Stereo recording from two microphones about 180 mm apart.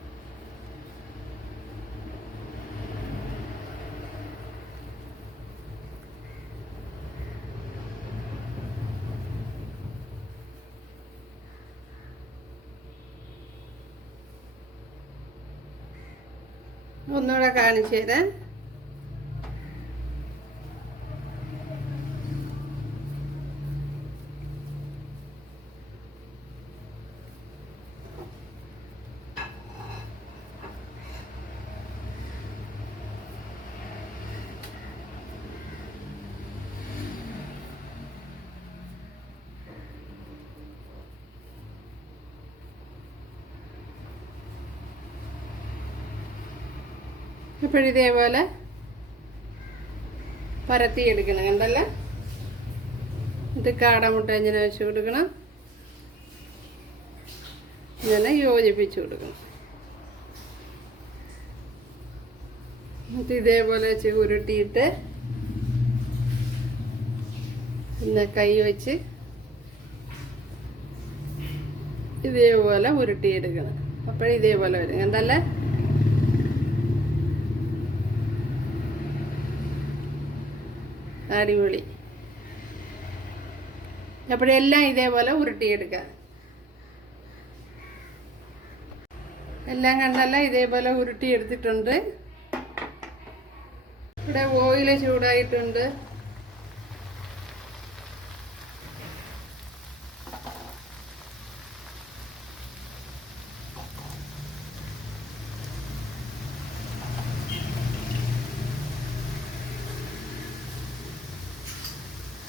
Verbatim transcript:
ഒന്നുകൂടെ കാണിച്ചു തരാം. അപ്പോൾ ഇതേപോലെ പരത്തിയെടുക്കണം. കണ്ടല്ലേ, ഇത് കാടമുട്ട ഇങ്ങനെ വെച്ച് കൊടുക്കണം, ഇങ്ങനെ യോജിപ്പിച്ച് കൊടുക്കണം. എന്നിട്ട് ഇതേപോലെ വെച്ച് ഉരുട്ടിയിട്ട് പിന്നെ കൈ വെച്ച് ഇതേപോലെ ഉരുട്ടിയെടുക്കണം. അപ്പോൾ ഇതേപോലെ വരും. കണ്ടല്ലേ, അടിപൊളി. അപ്പോഴെല്ലാം ഇതേപോലെ ഉരുട്ടിയെടുക്കാം. എല്ലാം കണ്ടല്ല, ഇതേപോലെ ഉരുട്ടിയെടുത്തിട്ടുണ്ട്. ഇവിടെ ഓയില് ചൂടായിട്ടുണ്ട്.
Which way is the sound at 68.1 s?
50° right (ahead or behind).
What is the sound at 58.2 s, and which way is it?
A woman's voice, 50° right (ahead or behind).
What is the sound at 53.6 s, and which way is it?
A woman's voice, 55° right (ahead or behind).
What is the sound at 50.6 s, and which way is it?
Speech, 50° right (ahead or behind).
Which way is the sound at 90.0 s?
50° right (ahead or behind).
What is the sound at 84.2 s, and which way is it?
A woman's voice, 45° right (ahead or behind).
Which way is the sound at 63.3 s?
55° right (ahead or behind).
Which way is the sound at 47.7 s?
50° right (ahead or behind).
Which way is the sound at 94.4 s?
55° right (ahead or behind).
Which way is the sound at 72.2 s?
50° right (ahead or behind).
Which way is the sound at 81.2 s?
50° right (ahead or behind).